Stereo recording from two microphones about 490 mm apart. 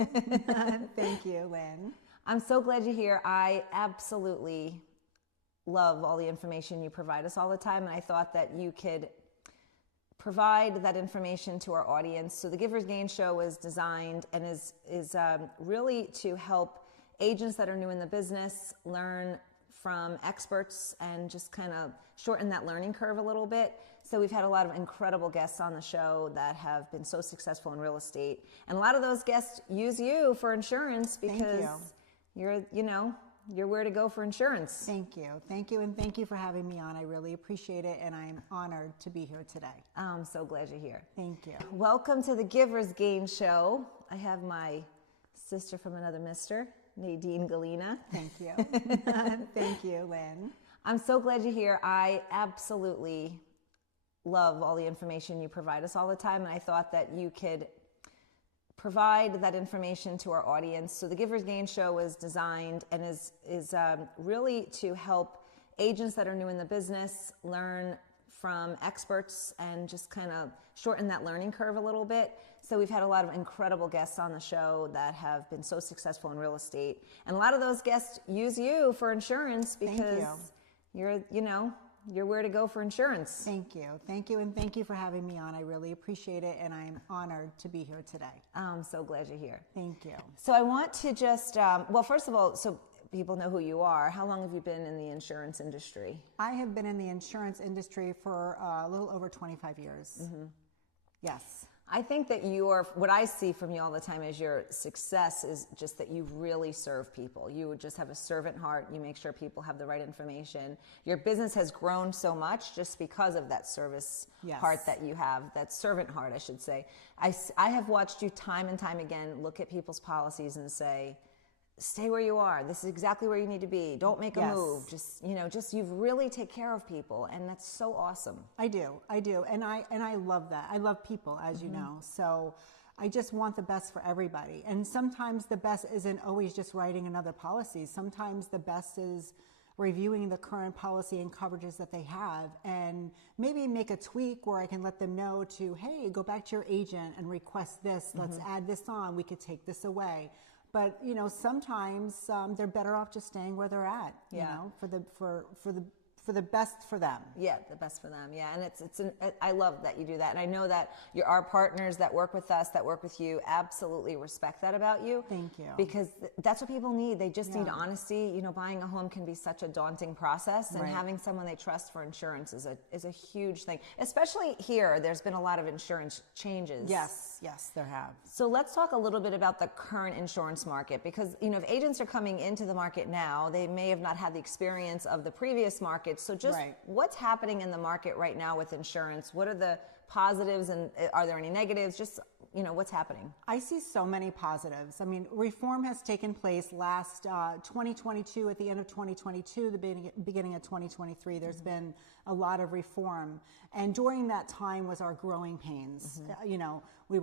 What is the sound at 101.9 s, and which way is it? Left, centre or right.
Speech, left.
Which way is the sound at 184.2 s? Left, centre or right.
Left.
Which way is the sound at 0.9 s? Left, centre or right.
Right.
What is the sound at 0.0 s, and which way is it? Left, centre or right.
A woman's voice, left.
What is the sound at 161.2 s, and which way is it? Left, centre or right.
A woman's voice, left.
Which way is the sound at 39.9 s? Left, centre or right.
Left.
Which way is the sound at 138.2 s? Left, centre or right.
Right.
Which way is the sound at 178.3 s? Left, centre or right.
Left.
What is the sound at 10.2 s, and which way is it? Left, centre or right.
A woman's voice, left.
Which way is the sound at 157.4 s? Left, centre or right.
Left.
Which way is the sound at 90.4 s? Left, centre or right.
Left.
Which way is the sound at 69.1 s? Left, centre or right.
Left.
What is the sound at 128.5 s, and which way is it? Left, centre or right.
A woman's voice, right.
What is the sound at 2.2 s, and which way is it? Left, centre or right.
A woman's voice, left.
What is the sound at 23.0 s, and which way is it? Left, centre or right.
A woman's voice, left.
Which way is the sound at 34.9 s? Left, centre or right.
Right.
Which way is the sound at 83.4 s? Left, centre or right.
Right.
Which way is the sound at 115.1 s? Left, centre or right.
Left.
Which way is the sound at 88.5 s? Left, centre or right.
Left.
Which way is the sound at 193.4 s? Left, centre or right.
Right.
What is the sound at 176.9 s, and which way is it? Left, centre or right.
A woman's voice, right.